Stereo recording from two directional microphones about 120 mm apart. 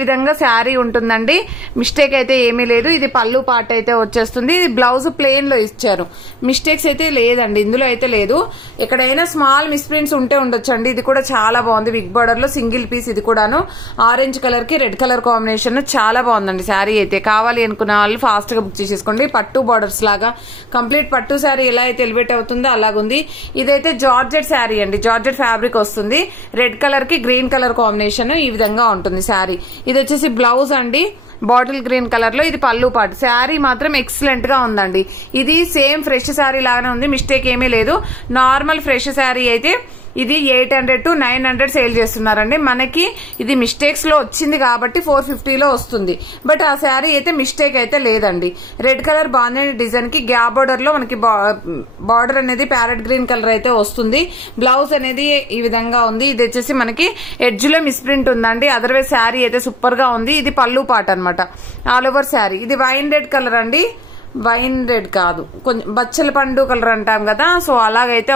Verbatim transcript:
విధంగా శారీ ఉంటుందండి, మిస్టేక్ అయితే ఏమీ లేదు. ఇది పళ్ళు పార్ట్ అయితే వచ్చేస్తుంది. ఇది బ్లౌజ్ ప్లెయిన్ లో ఇచ్చారు, మిస్టేక్స్ అయితే లేదండి, ఇందులో అయితే లేదు. ఎక్కడైనా స్మాల్ మిస్ప్రింట్స్ ఉంటే ఉండొచ్చండి. ఇది కూడా చాలా బాగుంది, బిగ్ బార్డర్ లో సింగిల్ పీస్. ఇది కూడాను ఆరెంజ్ కలర్ కి రెడ్ కలర్ కాంబినేషన్ చాలా బాగుందండి శారీ అయితే. కావాలి అనుకున్న వాళ్ళు ఫాస్ట్ గా బుక్ చేసేసుకోండి. పట్టు బార్డర్స్ లాగా కంప్లీట్ పట్టు శారీ ఎలా అయితే ఎలివేట్ అవుతుందో అలాగుంది. ఇదైతే జార్జెట్ శారీ అండి, జార్జెట్ ఫ్యాబ్రిక్ వస్తుంది. రెడ్ కలర్ కి గ్రీన్ కలర్ కాంబినేషన్ ఈ విధంగా ఉంటుంది శారీ. ఇది వచ్చేసి బ్లౌజ్ అండి, బాటిల్ గ్రీన్ కలర్ లో. ఇది పళ్ళు పాటు. శారీ మాత్రం ఎక్సలెంట్ గా ఉందండి. ఇది సేమ్ ఫ్రెష్ శారీ లాగానే ఉంది, మిస్టేక్ ఏమీ లేదు. నార్మల్ ఫ్రెష్ శారీ అయితే ఇది eight hundred to nine hundred sale చేస్తున్నారండి. మనకి ఇది మిస్టేక్స్ లో వచ్చింది కాబట్టి ఫోర్ ఫిఫ్టీలో వస్తుంది. బట్ ఆ శారీ అయితే మిస్టేక్ అయితే లేదండి. రెడ్ కలర్ బాగుంది డిజైన్ కి. గ్యాప్ బార్డర్ లో మనకి బార్డర్ అనేది ప్యారెట్ గ్రీన్ కలర్ అయితే వస్తుంది. బ్లౌజ్ అనేది ఈ విధంగా ఉంది. ఇది వచ్చేసి మనకి ఎడ్జ్ లో మిస్ప్రింట్ ఉందండి. అదర్వైజ్ శారీ అయితే సూపర్ గా ఉంది. ఇది పళ్ళు పాట అనమాట, ఆల్ ఓవర్ శారీ. ఇది వైన్ రెడ్ కలర్ అండి, వైన్ రెడ్ కాదు, కొంచెం బచ్చల పండు కలర్ అంటాం కదా, సో అలాగైతే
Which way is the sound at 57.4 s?
15° left (ahead or behind).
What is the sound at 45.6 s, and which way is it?
A woman's voice, 35° left (ahead or behind).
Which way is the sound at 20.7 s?
30° left (ahead or behind).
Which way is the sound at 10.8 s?
25° left (ahead or behind).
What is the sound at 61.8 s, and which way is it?
A woman's voice, 10° left (ahead or behind).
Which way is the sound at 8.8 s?
30° left (ahead or behind).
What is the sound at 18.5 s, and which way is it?
A woman's voice, 25° left (ahead or behind).